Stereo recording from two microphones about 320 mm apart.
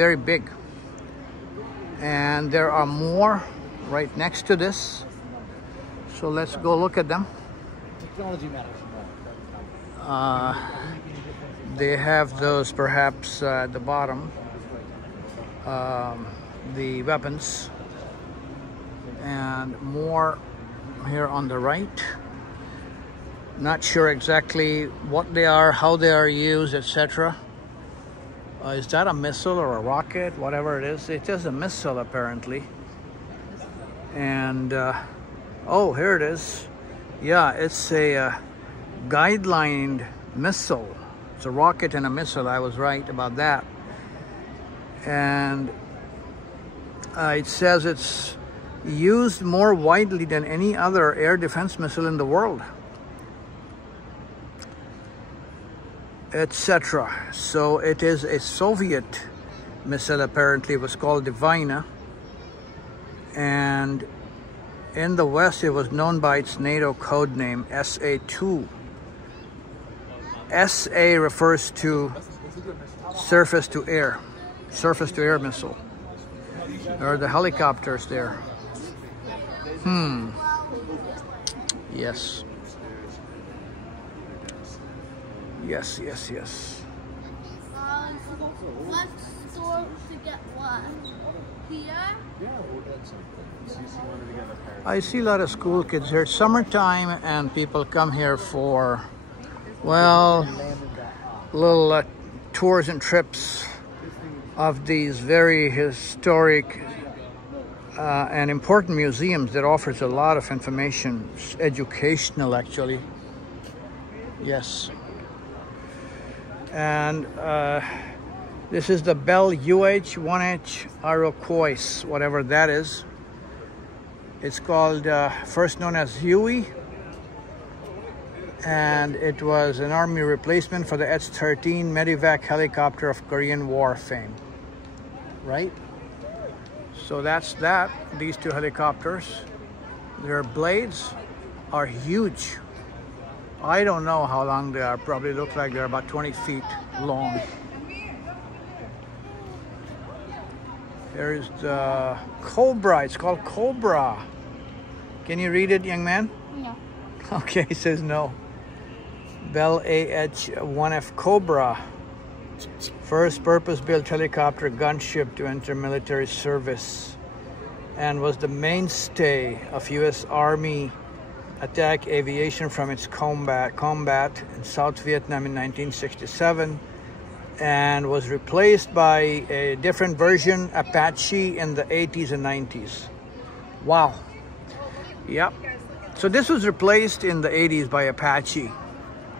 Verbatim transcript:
Very big. And there are more right next to this. So let's go look at them. Technology matters. Uh, they have those perhaps uh, at the bottom, um, the weapons, and more here on the right. Not sure exactly what they are, how they are used, et cetera. Uh, is that a missile or a rocket? Whatever it is, it is a missile apparently. And uh, oh, here it is. Yeah, it's a uh, guideline missile. It's a rocket and a missile. I was right about that. And uh, it says it's used more widely than any other air defense missile in the world, et cetera. So it is a Soviet missile. Apparently, it was called Divina, and in the West, it was known by its NATO code name S A two. S A refers to surface to air, surface to air missile. There are the helicopters there. Hmm. Yes. Yes, yes, yes. Um, what store to get what? Here? I see a lot of school kids here. It's summertime and people come here for, well, little uh, tours and trips of these very historic uh, and important museums that offers a lot of information. It's educational, actually. Yes. And uh, this is the Bell U H one H Iroquois, whatever that is. It's called, uh, first known as Huey. And it was an Army replacement for the H thirteen Medivac helicopter of Korean War fame. Right? So that's that, these two helicopters. Their blades are huge. I don't know how long they are. Probably look like they're about twenty feet long. There's the Cobra. It's called Cobra. Can you read it, young man? No. Okay, he says no. Bell A H one F Cobra. First purpose-built helicopter gunship to enter military service, and was the mainstay of U S Army attack aviation from its combat combat in South Vietnam in nineteen sixty-seven, and was replaced by a different version, Apache, in the eighties and nineties. Wow. Yep. So this was replaced in the eighties by Apache.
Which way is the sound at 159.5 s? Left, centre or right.
Centre.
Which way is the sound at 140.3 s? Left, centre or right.
Centre.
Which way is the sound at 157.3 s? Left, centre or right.
Centre.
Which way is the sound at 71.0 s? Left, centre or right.
Centre.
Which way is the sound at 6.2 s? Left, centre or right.
Centre.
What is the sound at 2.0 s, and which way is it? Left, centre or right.
Speech, centre.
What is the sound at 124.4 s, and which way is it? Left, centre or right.
Speech, centre.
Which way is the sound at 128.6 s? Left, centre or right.
Centre.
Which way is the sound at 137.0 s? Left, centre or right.
Centre.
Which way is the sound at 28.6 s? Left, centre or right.
Centre.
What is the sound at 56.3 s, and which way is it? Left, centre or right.
Speech, centre.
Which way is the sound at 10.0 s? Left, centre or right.
Centre.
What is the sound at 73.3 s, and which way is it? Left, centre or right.
Speech, centre.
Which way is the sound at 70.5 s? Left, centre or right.
Centre.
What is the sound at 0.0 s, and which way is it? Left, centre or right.
Speech, centre.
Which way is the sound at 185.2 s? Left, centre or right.
Centre.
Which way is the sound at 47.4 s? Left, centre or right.
Centre.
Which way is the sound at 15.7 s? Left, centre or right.
Centre.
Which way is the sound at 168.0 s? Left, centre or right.
Centre.